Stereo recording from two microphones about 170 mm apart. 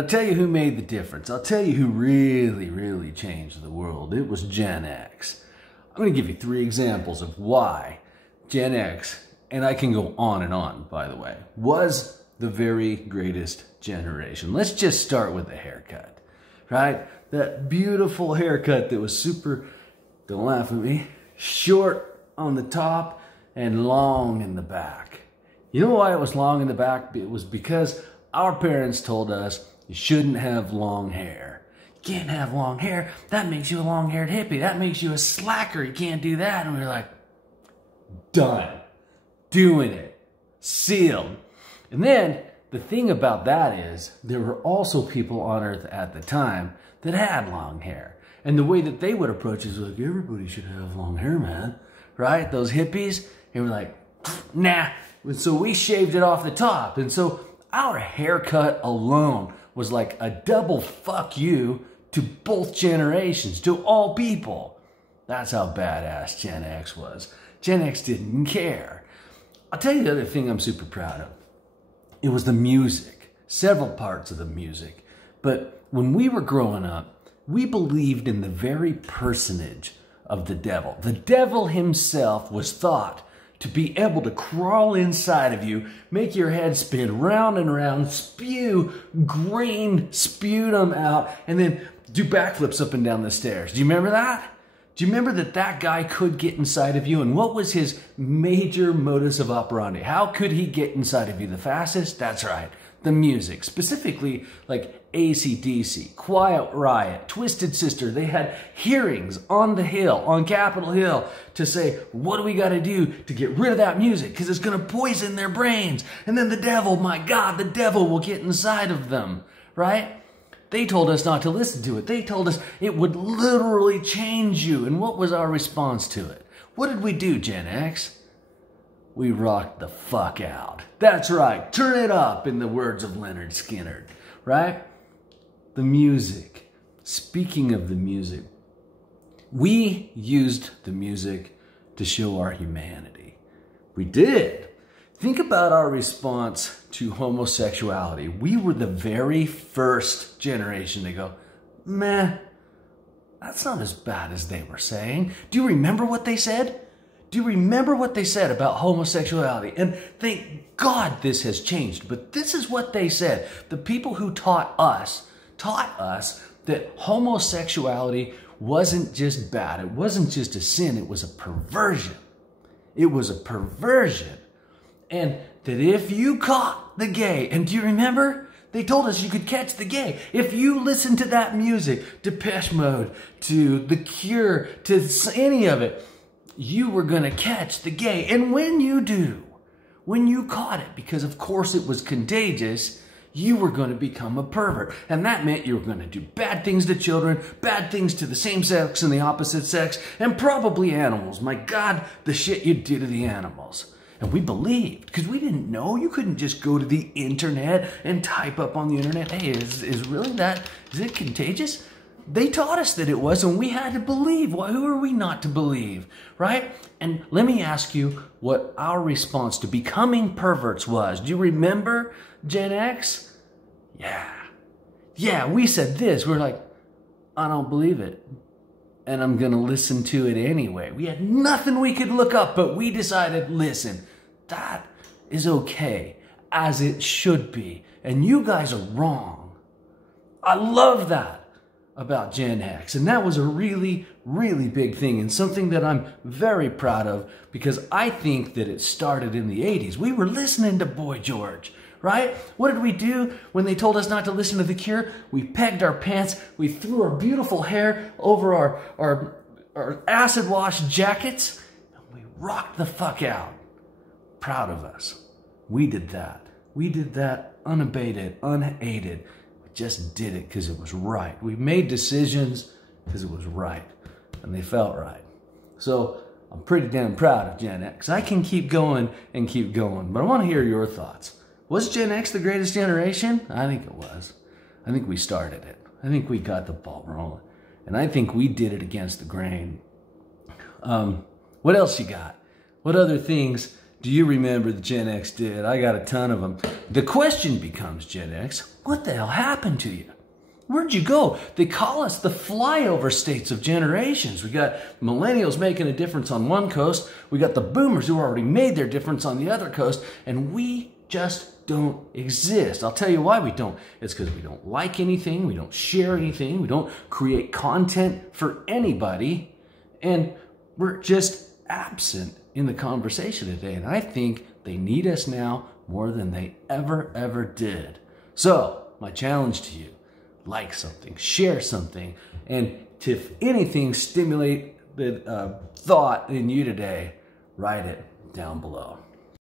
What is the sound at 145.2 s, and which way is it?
Speech, 10° right (ahead or behind).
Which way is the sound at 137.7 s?
10° left (ahead or behind).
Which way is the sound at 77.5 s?
Centre (ahead or behind).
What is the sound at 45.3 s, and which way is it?
Speech, 10° right (ahead or behind).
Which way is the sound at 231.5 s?
10° right (ahead or behind).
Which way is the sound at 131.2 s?
20° right (ahead or behind).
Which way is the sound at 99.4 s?
Centre (ahead or behind).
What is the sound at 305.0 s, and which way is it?
Speech, 5° left (ahead or behind).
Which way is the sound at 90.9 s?
25° right (ahead or behind).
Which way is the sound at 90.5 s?
10° right (ahead or behind).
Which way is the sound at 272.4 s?
20° right (ahead or behind).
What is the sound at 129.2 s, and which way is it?
Speech, 10° right (ahead or behind).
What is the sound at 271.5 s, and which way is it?
Speech, 5° right (ahead or behind).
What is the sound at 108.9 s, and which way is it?
Speech, centre (ahead or behind).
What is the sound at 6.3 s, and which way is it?
Speech, 15° right (ahead or behind).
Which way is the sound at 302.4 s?
5° left (ahead or behind).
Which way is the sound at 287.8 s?
10° right (ahead or behind).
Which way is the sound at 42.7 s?
10° right (ahead or behind).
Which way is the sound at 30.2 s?
10° right (ahead or behind).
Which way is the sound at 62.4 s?
Centre (ahead or behind).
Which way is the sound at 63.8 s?
5° left (ahead or behind).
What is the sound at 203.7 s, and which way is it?
Speech, 5° right (ahead or behind).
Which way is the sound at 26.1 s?
10° right (ahead or behind).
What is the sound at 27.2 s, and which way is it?
Speech, 20° right (ahead or behind).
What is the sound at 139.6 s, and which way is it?
Speech, 5° right (ahead or behind).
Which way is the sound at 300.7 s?
10° left (ahead or behind).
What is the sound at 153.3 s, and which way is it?
Speech, 10° right (ahead or behind).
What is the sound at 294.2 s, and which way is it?
Speech, centre (ahead or behind).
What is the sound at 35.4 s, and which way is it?
Speech, 5° right (ahead or behind).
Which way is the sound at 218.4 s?
5° right (ahead or behind).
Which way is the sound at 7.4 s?
10° right (ahead or behind).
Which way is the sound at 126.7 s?
5° left (ahead or behind).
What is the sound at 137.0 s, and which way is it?
Speech, 5° right (ahead or behind).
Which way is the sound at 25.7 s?
Centre (ahead or behind).